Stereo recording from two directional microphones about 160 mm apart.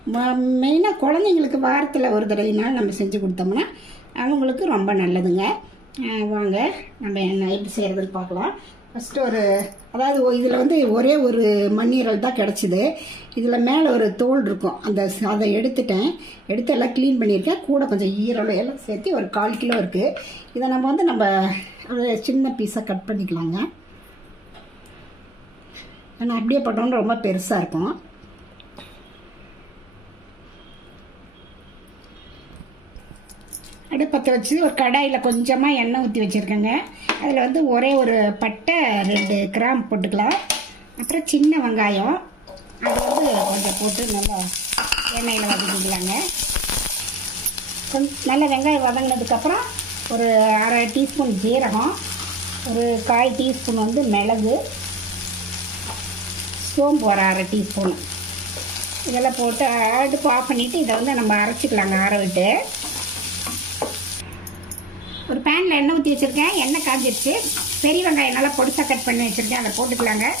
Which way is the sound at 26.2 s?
15° right (ahead or behind).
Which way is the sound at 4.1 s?
40° right (ahead or behind).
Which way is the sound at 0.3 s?
35° right (ahead or behind).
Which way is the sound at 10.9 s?
25° right (ahead or behind).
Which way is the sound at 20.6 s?
20° right (ahead or behind).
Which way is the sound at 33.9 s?
55° right (ahead or behind).